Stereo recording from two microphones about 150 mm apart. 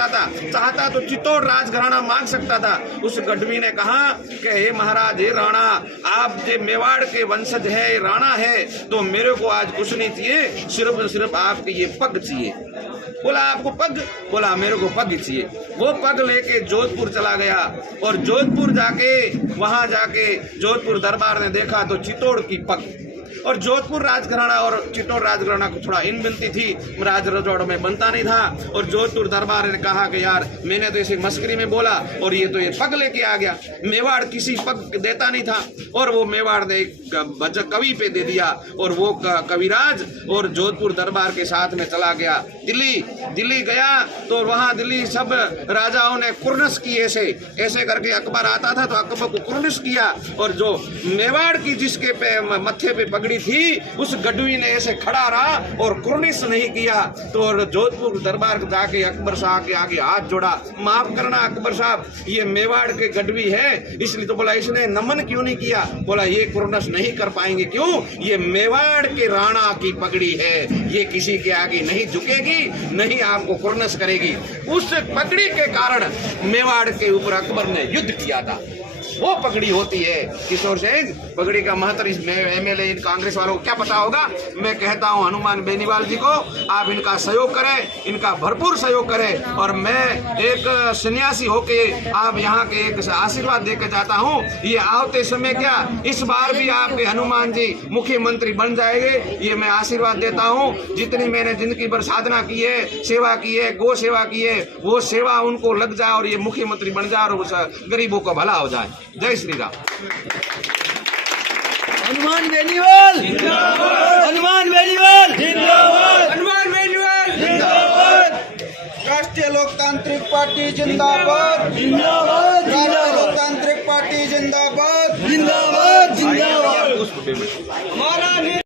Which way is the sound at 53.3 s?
50° right (ahead or behind).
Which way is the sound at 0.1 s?
55° right (ahead or behind).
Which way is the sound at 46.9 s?
60° right (ahead or behind).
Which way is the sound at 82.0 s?
55° right (ahead or behind).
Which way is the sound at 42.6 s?
60° right (ahead or behind).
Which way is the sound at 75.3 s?
35° right (ahead or behind).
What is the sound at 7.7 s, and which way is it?
A man's voice, 50° right (ahead or behind).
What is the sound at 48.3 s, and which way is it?
A man's voice, 25° right (ahead or behind).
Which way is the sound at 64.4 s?
45° right (ahead or behind).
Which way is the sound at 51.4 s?
50° right (ahead or behind).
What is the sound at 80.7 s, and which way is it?
A man's voice, 50° right (ahead or behind).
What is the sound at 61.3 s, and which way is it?
A man's voice, 45° right (ahead or behind).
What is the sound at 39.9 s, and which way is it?
A man's voice, 50° right (ahead or behind).